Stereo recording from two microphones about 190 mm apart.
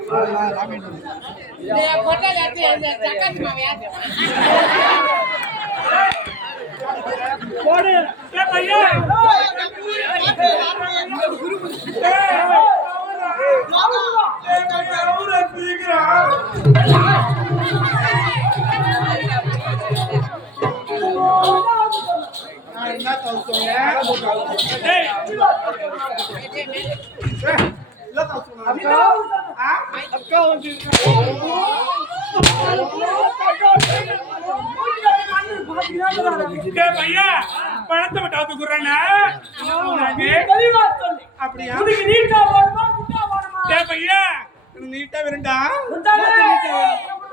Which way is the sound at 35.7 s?
10° right (ahead or behind).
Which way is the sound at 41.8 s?
10° left (ahead or behind).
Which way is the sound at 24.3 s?
20° right (ahead or behind).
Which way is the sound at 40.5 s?
10° left (ahead or behind).